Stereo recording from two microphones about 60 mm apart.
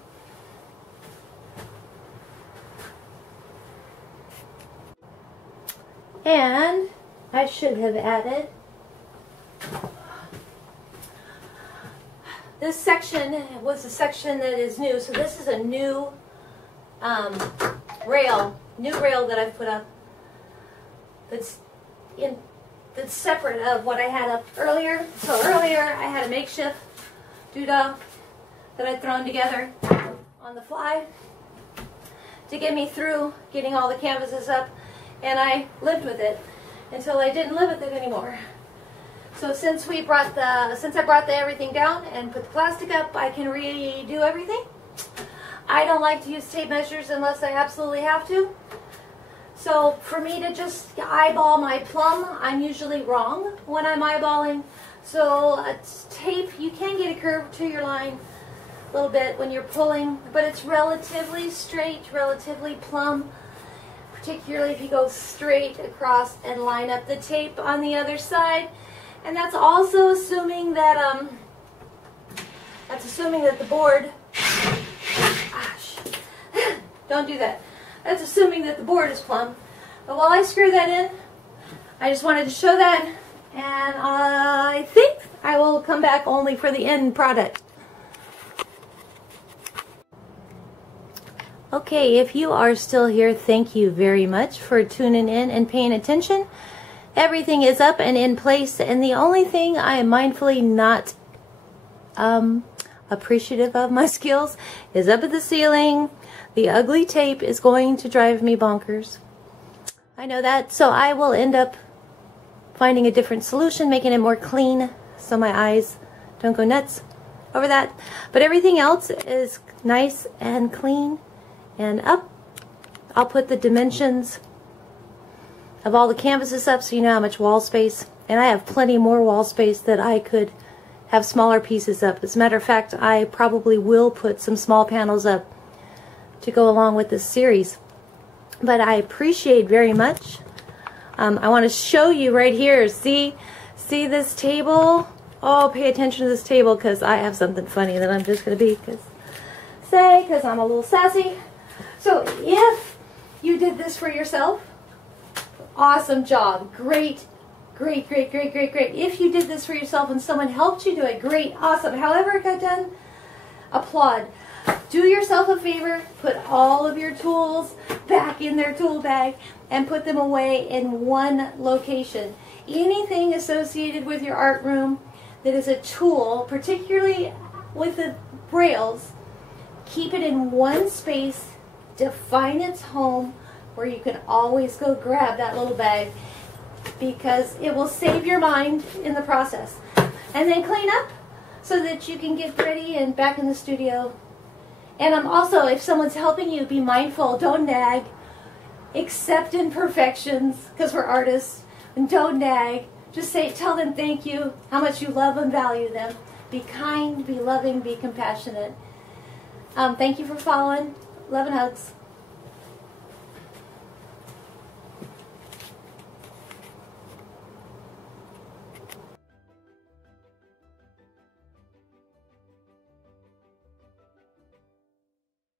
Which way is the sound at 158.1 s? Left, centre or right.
Centre.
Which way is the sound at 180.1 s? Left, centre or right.
Centre.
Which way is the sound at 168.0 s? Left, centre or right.
Centre.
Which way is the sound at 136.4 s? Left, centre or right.
Centre.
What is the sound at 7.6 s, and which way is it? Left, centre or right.
A woman's voice, left.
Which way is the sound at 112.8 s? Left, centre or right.
Centre.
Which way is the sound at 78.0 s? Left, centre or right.
Centre.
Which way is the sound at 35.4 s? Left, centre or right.
Centre.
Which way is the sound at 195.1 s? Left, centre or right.
Centre.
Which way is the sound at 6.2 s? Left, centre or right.
Left.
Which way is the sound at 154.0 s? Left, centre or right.
Centre.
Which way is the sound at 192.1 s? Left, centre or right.
Centre.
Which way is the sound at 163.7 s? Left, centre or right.
Centre.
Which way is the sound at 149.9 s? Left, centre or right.
Left.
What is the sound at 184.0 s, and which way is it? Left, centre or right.
A woman's voice, centre.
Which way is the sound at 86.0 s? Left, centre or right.
Left.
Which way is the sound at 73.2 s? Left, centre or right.
Centre.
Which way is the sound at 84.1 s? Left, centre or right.
Left.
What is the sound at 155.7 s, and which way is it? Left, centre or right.
A woman's voice, centre.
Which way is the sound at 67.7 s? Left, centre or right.
Centre.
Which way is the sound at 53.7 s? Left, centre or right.
Centre.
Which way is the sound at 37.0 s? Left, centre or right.
Centre.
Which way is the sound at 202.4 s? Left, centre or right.
Centre.